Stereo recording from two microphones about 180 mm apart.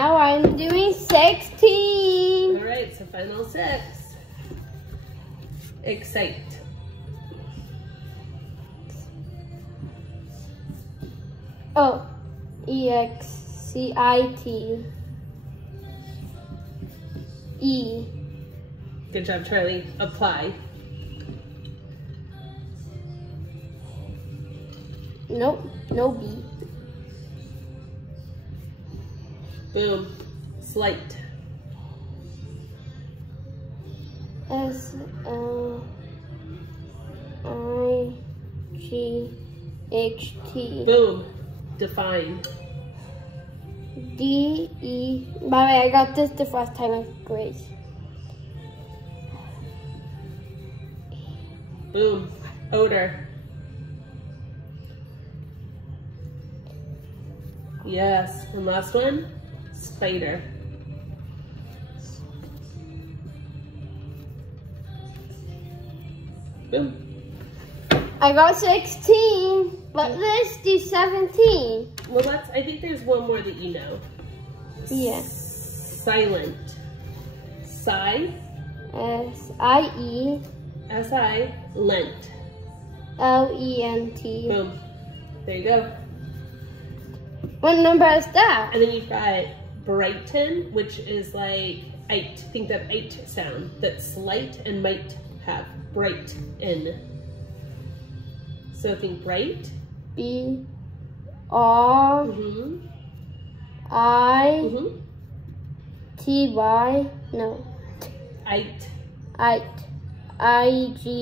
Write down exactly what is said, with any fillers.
Now I'm doing sixteen. All right, so final six. Excite. Oh, E X C I T. E. Good job, Charlie. Apply. Nope, no B. Boom. Slight. S L I G H T. Boom. Define. D E. By the way, I got this the first time of Grace. Boom. Odor. Yes. And last one. Spider. Boom. I got sixteen, but let's do seventeen. Well, that's, I think there's one more that you know. Yeah. Silent. Sigh. S I E. S I. Lent. L E N T. Boom. There you go. What number is that? And then you've got brighten, which is like eight. Think that eight sound that slight and might have. Bright in. So think bright. B R mm-hmm. I mm-hmm. T Y no. Eight. Eight. I G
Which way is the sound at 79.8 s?
5° left (ahead or behind).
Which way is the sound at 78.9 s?
20° right (ahead or behind).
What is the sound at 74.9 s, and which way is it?
Speech, 35° right (ahead or behind).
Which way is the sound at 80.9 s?
30° right (ahead or behind).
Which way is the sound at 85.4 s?
25° right (ahead or behind).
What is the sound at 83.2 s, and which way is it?
Child singing, 15° right (ahead or behind).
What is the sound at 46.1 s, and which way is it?
A woman's voice, 5° left (ahead or behind).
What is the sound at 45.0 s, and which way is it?
Child singing, 5° left (ahead or behind).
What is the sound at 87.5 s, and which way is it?
Child singing, 20° right (ahead or behind).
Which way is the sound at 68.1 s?
20° right (ahead or behind).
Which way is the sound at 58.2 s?
15° right (ahead or behind).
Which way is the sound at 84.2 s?
5° left (ahead or behind).